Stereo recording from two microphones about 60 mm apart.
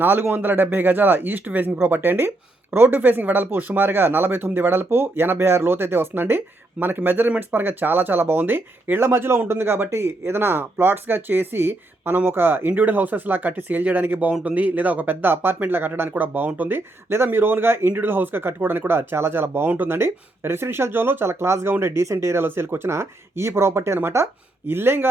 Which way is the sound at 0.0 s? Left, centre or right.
Right.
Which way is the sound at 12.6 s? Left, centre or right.
Right.